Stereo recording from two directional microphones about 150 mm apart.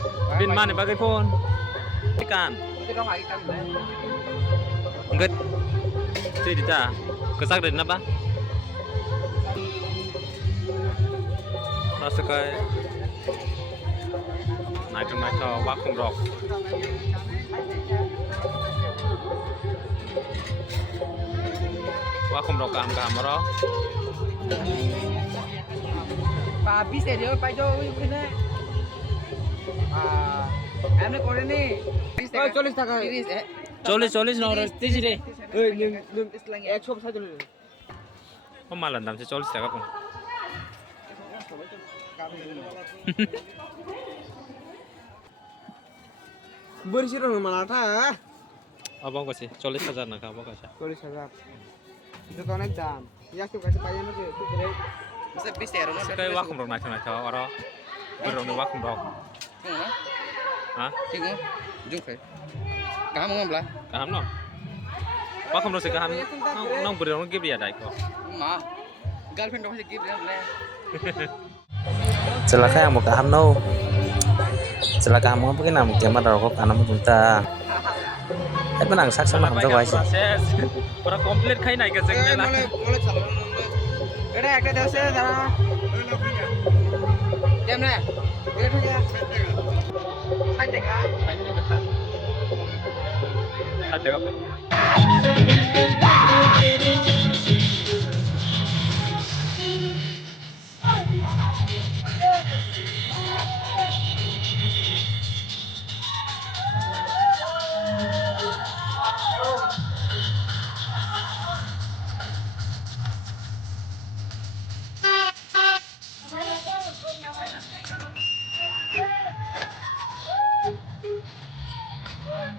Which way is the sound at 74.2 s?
25° right (ahead or behind).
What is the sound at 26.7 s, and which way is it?
Speech, 80° right.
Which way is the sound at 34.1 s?
20° right (ahead or behind).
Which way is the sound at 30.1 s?
60° right (ahead or behind).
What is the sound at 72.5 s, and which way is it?
Speech, 25° right (ahead or behind).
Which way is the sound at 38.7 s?
Centre (ahead or behind).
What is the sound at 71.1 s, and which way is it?
Speech, 5° right (ahead or behind).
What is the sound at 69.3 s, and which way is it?
Speech, 90° right.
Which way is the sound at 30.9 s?
85° right.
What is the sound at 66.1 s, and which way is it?
Speech, 25° left (ahead or behind).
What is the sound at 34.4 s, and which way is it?
A man's voice, 45° right (ahead or behind).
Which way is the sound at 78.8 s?
20° right (ahead or behind).